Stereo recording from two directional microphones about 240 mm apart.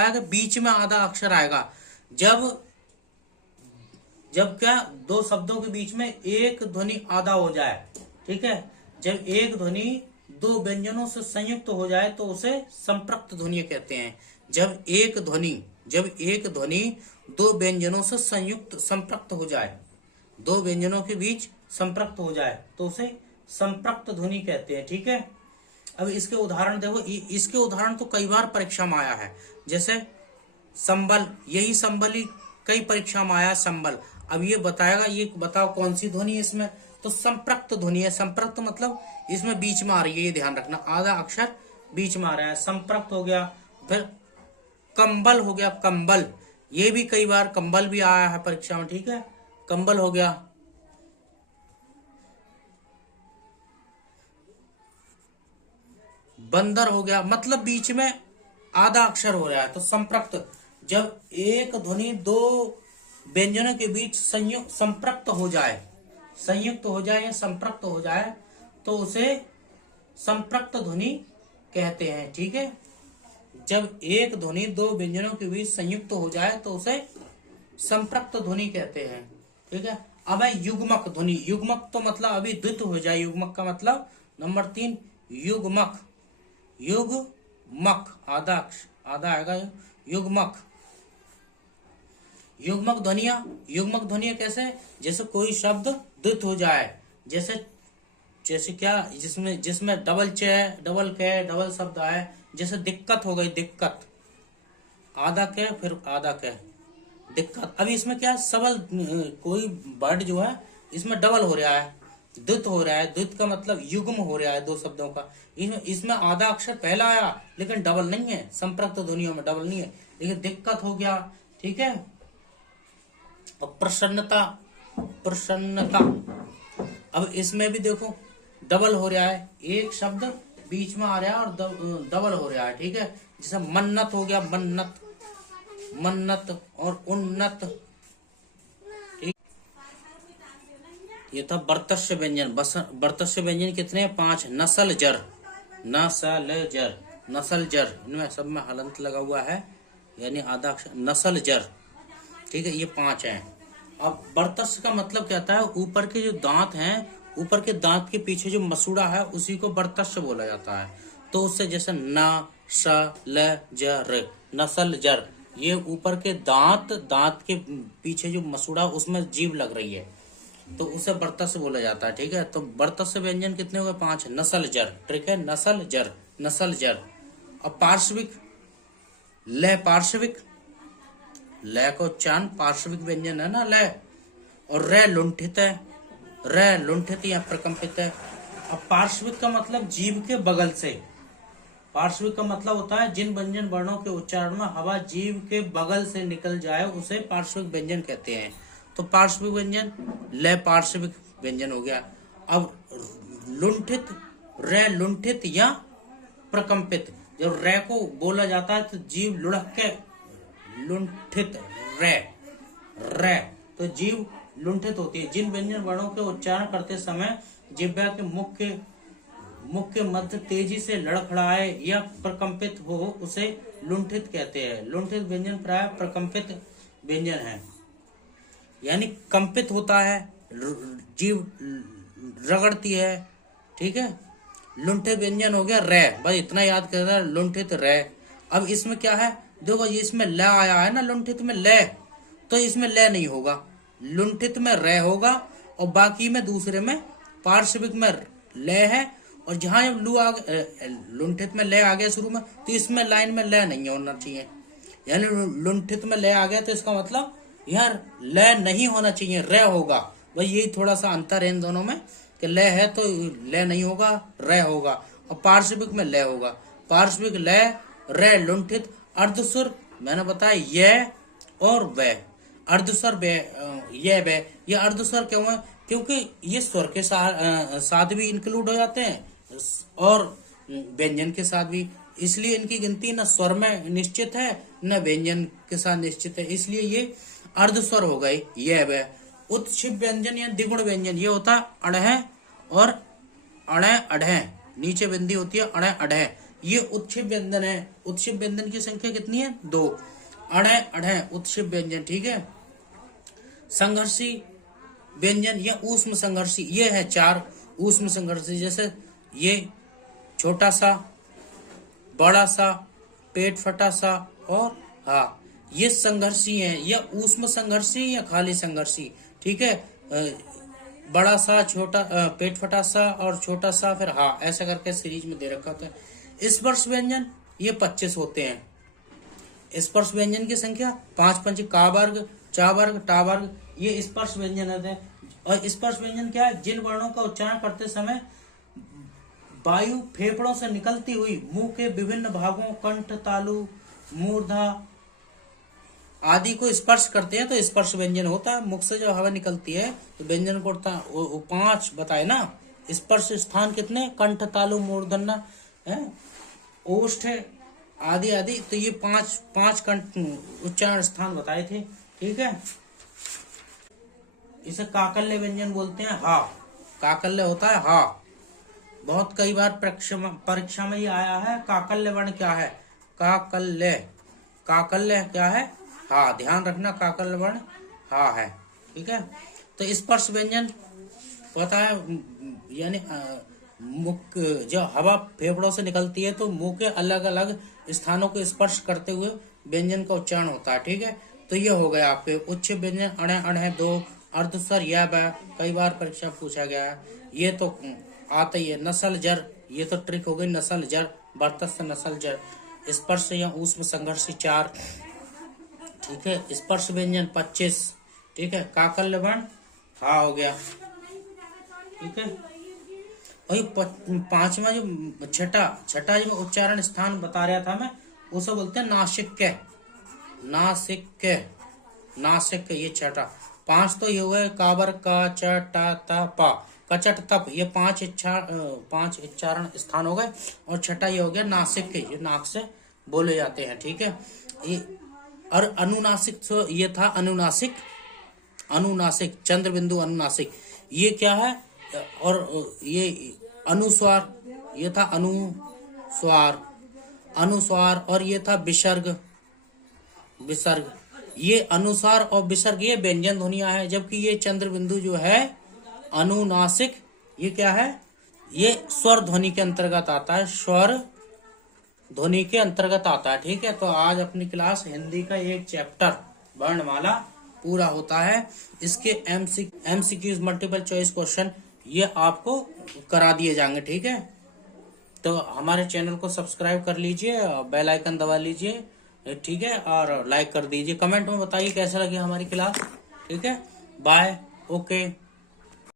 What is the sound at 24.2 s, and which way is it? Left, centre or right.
Speech, right.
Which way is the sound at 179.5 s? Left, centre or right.
Right.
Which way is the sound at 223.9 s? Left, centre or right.
Right.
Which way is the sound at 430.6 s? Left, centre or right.
Right.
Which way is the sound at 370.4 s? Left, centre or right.
Right.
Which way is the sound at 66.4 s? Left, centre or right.
Right.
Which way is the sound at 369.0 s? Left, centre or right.
Right.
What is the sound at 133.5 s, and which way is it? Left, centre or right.
Speech, right.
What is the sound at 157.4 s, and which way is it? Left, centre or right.
Speech, right.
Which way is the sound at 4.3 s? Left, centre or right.
Right.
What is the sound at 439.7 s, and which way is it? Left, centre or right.
Speech, right.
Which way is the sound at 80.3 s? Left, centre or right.
Right.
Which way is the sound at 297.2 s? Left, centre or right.
Right.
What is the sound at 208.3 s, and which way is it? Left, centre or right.
A man's voice, right.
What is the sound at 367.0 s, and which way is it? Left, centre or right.
Speech, right.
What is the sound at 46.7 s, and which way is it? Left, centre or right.
Speech, right.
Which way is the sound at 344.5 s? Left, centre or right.
Right.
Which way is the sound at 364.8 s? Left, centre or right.
Right.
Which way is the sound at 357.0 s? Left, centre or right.
Right.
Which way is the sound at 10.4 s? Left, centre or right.
Right.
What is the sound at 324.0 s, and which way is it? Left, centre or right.
Speech, right.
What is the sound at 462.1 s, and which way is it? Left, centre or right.
Speech, right.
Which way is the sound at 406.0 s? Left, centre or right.
Right.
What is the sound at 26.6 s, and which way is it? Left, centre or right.
A man's voice, right.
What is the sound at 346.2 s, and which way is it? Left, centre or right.
Speech, right.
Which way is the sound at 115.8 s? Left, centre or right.
Right.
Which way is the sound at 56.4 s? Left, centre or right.
Right.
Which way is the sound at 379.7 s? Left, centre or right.
Right.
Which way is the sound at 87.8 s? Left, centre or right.
Right.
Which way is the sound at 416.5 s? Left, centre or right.
Right.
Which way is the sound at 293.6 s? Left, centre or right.
Right.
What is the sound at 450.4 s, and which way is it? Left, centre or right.
Speech, right.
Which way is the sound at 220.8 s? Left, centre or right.
Right.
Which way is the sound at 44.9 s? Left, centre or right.
Right.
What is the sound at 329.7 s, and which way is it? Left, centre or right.
Speech, right.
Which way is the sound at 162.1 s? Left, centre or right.
Right.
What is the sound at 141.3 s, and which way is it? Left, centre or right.
Speech, right.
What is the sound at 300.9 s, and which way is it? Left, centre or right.
Speech, right.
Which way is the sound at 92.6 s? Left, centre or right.
Right.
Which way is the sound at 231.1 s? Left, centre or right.
Right.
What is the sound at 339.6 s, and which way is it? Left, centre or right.
Speech, right.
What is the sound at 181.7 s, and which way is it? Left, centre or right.
Speech, right.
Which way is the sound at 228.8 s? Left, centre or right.
Right.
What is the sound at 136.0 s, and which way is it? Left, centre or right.
Speech, right.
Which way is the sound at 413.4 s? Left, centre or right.
Right.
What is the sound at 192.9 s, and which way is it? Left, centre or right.
A man's voice, right.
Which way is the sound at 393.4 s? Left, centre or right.
Right.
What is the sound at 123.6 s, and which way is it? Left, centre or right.
Speech, right.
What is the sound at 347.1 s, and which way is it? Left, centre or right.
Speech, right.